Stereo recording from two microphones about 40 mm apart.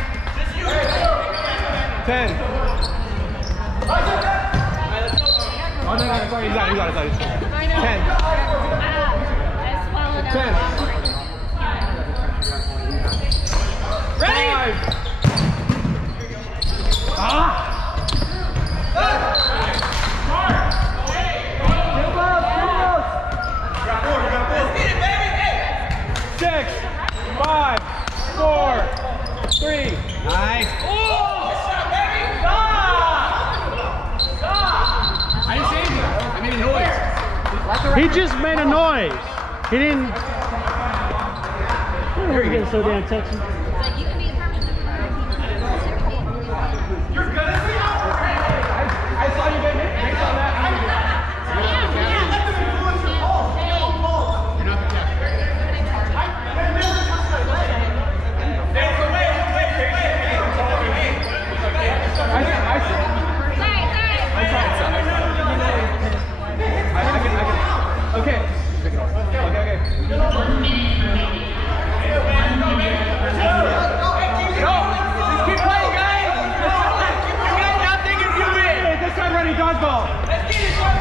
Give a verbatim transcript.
ten. Oh, no, no, sorry, you got it, you got it, sorry. ten. ten. Ready? five. Ah! Six, five, four, three. Nice. Oh! Baby! Stop! Stop! I didn't say anything. I made a noise. He just made a noise. He didn't. You're getting so damn touchy. You're good at me. I saw you get hit. Based on that. Okay. Okay, okay. One minute remaining. Go! Just keep playing, guys! You got nothing if you win! This time, ready, dodgeball! Let's get it,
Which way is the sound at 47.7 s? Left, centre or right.
Right.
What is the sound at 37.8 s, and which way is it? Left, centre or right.
Basketball bounce, centre.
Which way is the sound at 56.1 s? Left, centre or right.
Right.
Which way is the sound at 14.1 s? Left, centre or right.
Right.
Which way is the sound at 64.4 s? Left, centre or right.
Right.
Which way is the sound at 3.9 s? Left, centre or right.
Right.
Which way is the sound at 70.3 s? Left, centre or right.
Right.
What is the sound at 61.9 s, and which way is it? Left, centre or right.
Basketball bounce, right.